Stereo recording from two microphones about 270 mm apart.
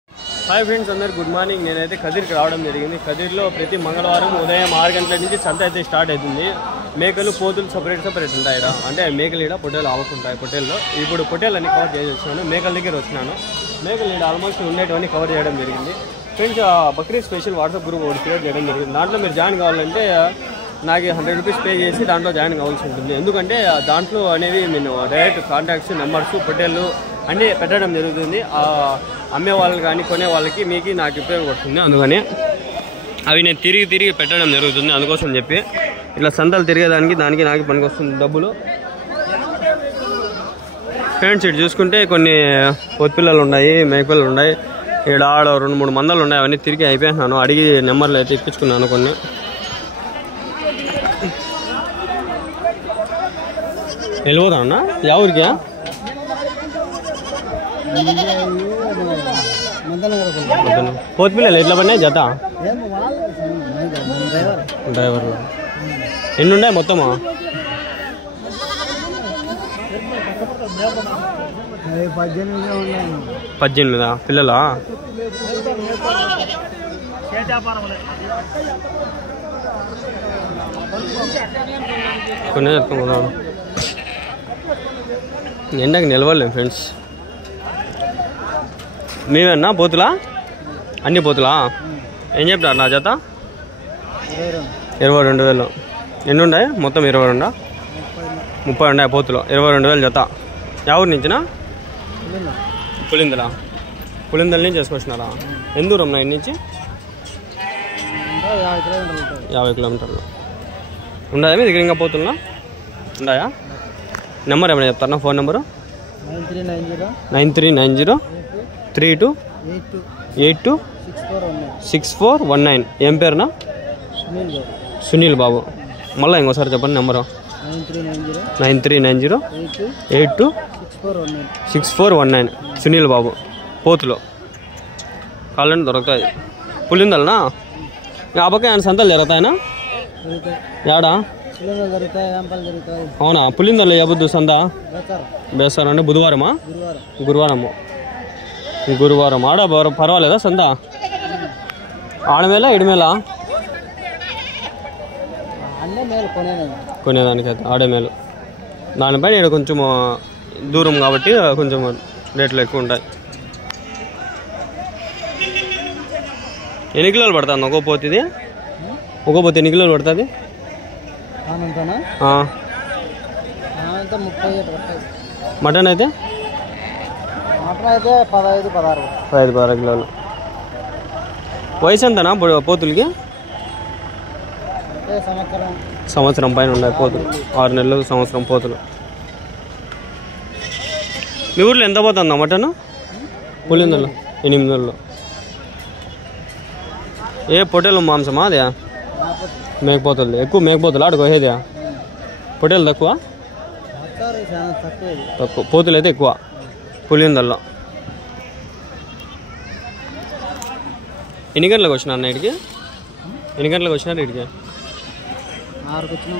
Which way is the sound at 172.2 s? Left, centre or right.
Centre.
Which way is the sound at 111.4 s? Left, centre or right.
Centre.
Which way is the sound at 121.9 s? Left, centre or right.
Centre.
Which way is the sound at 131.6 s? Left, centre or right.
Centre.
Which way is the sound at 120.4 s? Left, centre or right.
Centre.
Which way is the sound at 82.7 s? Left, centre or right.
Centre.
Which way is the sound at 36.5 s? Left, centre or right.
Right.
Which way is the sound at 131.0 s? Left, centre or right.
Left.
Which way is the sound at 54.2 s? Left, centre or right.
Left.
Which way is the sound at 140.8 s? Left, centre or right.
Centre.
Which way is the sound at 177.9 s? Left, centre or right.
Left.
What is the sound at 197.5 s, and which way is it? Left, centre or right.
A man's voice, centre.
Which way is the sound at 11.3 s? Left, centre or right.
Centre.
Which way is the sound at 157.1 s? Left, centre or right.
Centre.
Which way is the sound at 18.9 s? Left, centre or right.
Centre.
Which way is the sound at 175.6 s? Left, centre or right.
Centre.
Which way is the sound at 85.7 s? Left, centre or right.
Centre.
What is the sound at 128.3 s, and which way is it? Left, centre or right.
Speech, centre.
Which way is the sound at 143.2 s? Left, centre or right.
Centre.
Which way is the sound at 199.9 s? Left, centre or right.
Centre.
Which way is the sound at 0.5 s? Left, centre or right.
Centre.